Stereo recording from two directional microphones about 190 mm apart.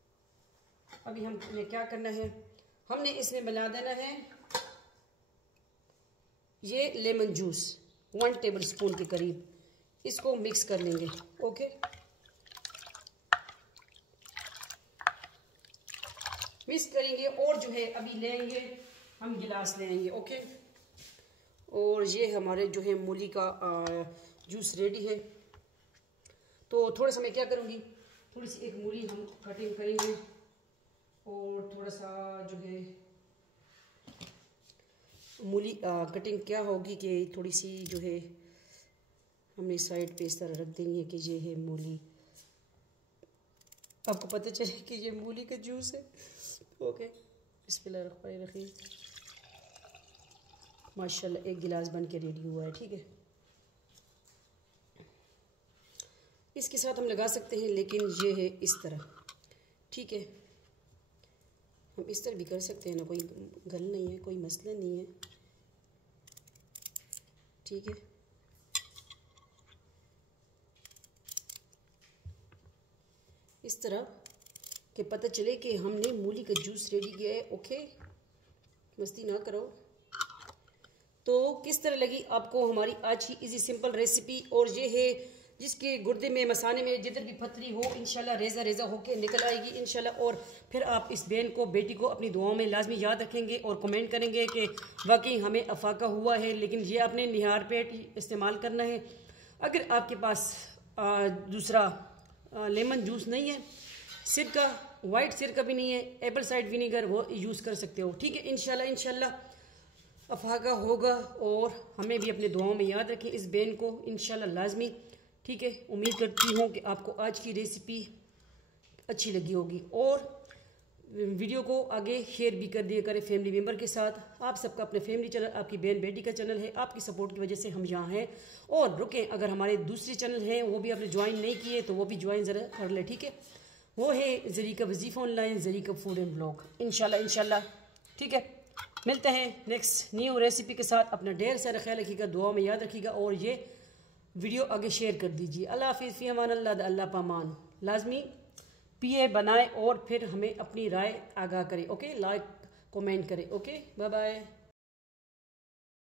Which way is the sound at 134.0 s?
40° right (ahead or behind).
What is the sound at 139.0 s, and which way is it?
A woman's voice, 35° right (ahead or behind).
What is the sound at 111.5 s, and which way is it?
A man's voice, 45° right (ahead or behind).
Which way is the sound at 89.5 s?
45° right (ahead or behind).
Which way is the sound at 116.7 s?
40° right (ahead or behind).